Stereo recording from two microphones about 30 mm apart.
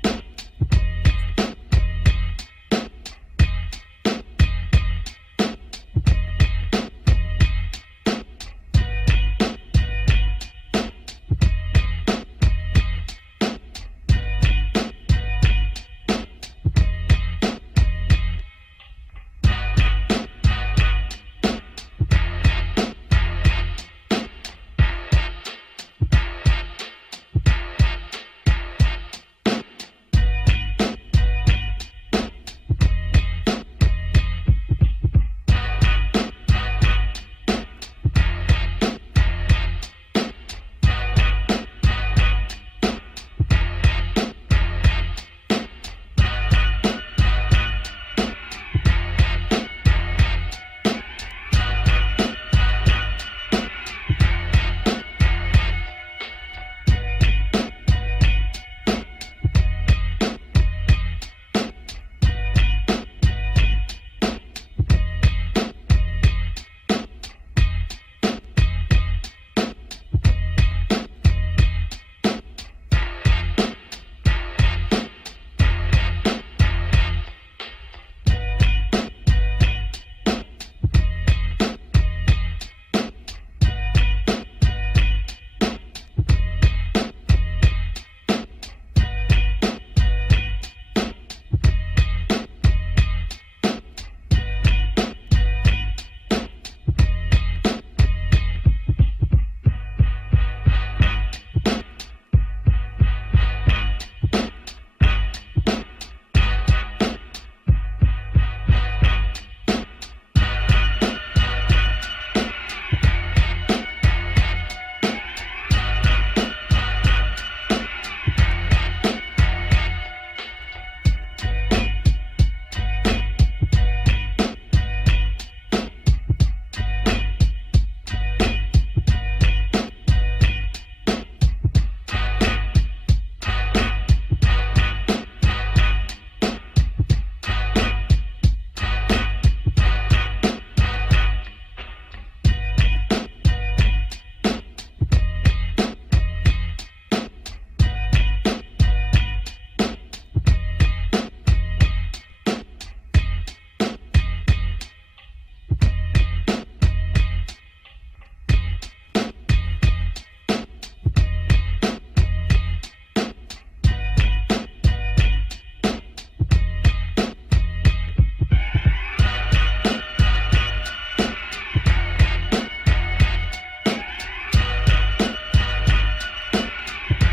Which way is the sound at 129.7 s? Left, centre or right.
Left.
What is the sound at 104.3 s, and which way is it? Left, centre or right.
Music, left.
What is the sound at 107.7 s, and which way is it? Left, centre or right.
Music, left.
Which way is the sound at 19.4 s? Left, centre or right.
Left.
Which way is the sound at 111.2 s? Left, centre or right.
Left.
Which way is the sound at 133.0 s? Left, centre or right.
Left.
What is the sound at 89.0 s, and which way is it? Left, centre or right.
Music, left.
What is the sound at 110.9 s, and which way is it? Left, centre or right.
Music, left.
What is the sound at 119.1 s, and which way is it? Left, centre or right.
Music, left.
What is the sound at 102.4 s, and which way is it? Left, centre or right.
Music, left.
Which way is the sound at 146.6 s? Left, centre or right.
Left.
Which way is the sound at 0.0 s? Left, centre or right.
Left.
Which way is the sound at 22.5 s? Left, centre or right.
Left.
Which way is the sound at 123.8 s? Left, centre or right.
Left.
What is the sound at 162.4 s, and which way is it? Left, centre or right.
Music, centre.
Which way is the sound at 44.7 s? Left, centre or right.
Left.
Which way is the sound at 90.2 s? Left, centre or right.
Left.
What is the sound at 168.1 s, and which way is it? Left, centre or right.
Music, centre.